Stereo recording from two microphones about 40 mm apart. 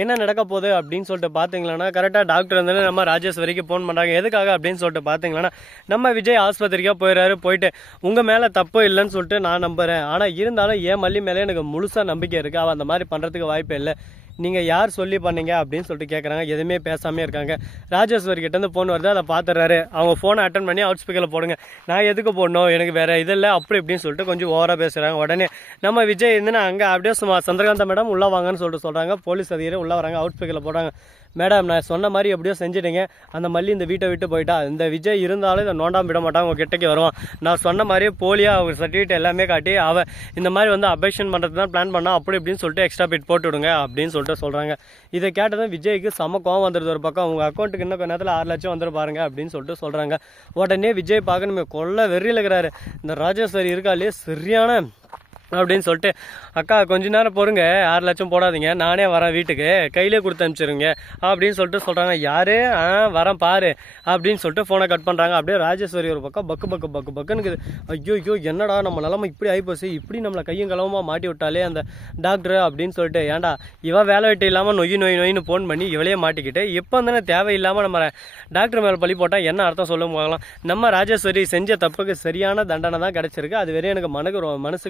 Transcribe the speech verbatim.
என்ன நடக்க போகுது அப்படின்னு சொல்லிட்டு பார்த்தீங்களா, கரெக்டாக டாக்டர் வந்து நம்ம ராஜேஸ்வரிக்கு ஃபோன் பண்ணுறாங்க. எதுக்காக அப்படின்னு சொல்லிட்டு பார்த்தீங்கன்னா, நம்ம விஜய் ஆஸ்பத்திரிக்காக போயிடுறாரு. போயிட்டு உங்கள் மேலே தப்பு இல்லைன்னு சொல்லிட்டு நான் நம்புகிறேன், ஆனால் இருந்தாலும் என் மல்லி மேலே எனக்கு முழுசாக நம்பிக்கை இருக்குது, அவள் அந்த மாதிரி பண்ணுறதுக்கு வாய்ப்பே இல்லை, நீங்கள் யார் சொல்லி பண்ணீங்க அப்படின்னு சொல்லிட்டு கேட்குறாங்க. எதுவுமே பேசாமே இருக்காங்க. ராஜேஸ்வரி கிட்டேருந்து ஃபோன் வருது, அதை பார்த்துறாரு. அவங்க ஃபோனை அட்டன் பண்ணி அவுட் ஸ்பீக்கரில் போடுங்க, நான் எதுக்கு போடணும், எனக்கு வேறு இது இல்லை அப்படி இப்படின்னு சொல்லிட்டு கொஞ்சம் ஓவராக பேசுகிறாங்க. உடனே நம்ம விஜய் இருந்துன்னா அங்கே அப்படியே சும்மா சந்திரகாந்தா மேடம் உள்ளே வாங்கன்னு சொல்லிட்டு சொல்கிறாங்க. போலீஸ் அதிகாரி உள்ளே வராங்க. அவுட் ஸ்பீக்கரில் போடுறாங்க, மேடம் நான் சொன்ன மாதிரி எப்படியோ செஞ்சுட்டீங்க, அந்த மல்லி இந்த வீட்டை விட்டு போயிட்டா, இந்த விஜய் இருந்தாலும் இதை நோண்டாமல் விட மாட்டாங்க, உங்கள் கிட்டக்கு வருவான். நான் சொன்ன மாதிரியே போலியாக அவங்க சர்டிஃபிகேட் எல்லாமே காட்டி அவன் இந்த மாதிரி வந்து அபெக்ஷன் பண்ணுறது தான் பிளான் பண்ணால் அப்படி இப்படின்னு சொல்லிட்டு எக்ஸ்ட்ரா பிட் போட்டு விடுங்க அப்படின்னு சொல்லிட்டு சொல்கிறாங்க. இதை கேட்டதும் விஜய்க்கு செம கோவம் வந்துடுது. ஒரு பக்கம் உங்கள் அக்கௌண்ட்டுக்கு இன்னும் கொஞ்ச நேரத்தில் ஆறு லட்சம் வந்துடும் பாருங்க அப்படின்னு சொல்லிட்டு சொல்கிறாங்க. உடனே விஜய் பார்க்கணுமே கொள்ள வெறியில் இருக்கிறாரு. இந்த ராஜேஸ்வரி இருக்காலே சரியான அப்படின்னு சொல்லிட்டு, அக்கா கொஞ்ச நேரம் பொறுங்க, ஆறு லட்சம் போடாதீங்க, நானே வரேன் வீட்டுக்கு, கையிலே கொடுத்து அனுப்பிச்சிருங்க அப்படின்னு சொல்லிட்டு சொல்கிறாங்க. யாரு ஆ வரேன் பாரு அப்படின்னு சொல்லிட்டு ஃபோனை கட் பண்ணுறாங்க. அப்படியே ராஜேஸ்வரி ஒரு பக்கம் பக்கு பக்கு பக்கு பக்குன்னு, ஐயோ ஐயோ என்னடா நம்ம நிலமை இப்படி ஆகிப்போச்சு, இப்படி நம்மளை கையும் களவுமா மாட்டி விட்டாலே அந்த டாக்டர் அப்படின்னு சொல்லிட்டு, ஏன்டா இவன் வேலை வெட்டி இல்லாமல் நொய் நொய் நொயின்னு ஃபோன் பண்ணி இவளையே மாட்டிக்கிட்டு இப்போ தானே தேவையில்லாமல் நம்ம டாக்டர் மேலே பழி போட்டால் என்ன அர்த்தம் சொல்ல போகலாம். நம்ம ராஜேஸ்வரி செஞ்ச தப்புக்கு சரியான தண்டனை தான் கிடச்சிருக்கு. அது வெறும் எனக்கு மனக்கு மனசுக்கு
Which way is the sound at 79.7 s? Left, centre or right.
Left.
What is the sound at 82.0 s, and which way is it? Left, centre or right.
Speech, left.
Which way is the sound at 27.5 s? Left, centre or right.
Centre.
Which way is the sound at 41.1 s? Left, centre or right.
Left.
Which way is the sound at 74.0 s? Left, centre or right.
Left.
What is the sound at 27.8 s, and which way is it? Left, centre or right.
Speech, left.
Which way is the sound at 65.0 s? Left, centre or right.
Left.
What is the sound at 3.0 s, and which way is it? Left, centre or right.
Speech, centre.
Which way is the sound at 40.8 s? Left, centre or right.
Left.